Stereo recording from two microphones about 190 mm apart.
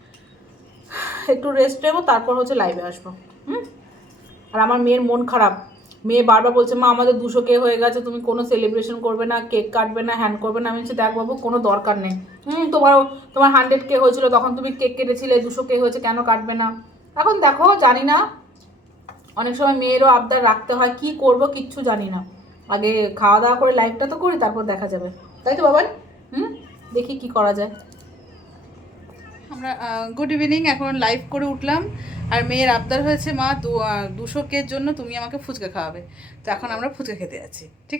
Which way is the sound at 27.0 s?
20° right (ahead or behind).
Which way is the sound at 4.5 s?
10° right (ahead or behind).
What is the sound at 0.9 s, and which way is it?
A woman's voice, 10° right (ahead or behind).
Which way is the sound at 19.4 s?
20° right (ahead or behind).